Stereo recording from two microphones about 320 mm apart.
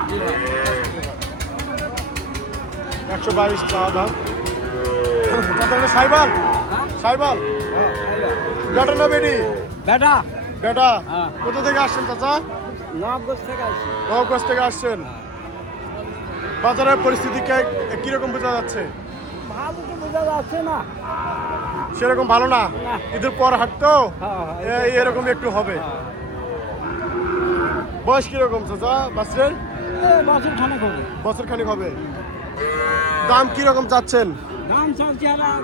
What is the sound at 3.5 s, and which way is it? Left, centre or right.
Speech, centre.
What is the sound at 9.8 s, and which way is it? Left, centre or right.
Speech, centre.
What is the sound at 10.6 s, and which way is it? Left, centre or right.
Speech, centre.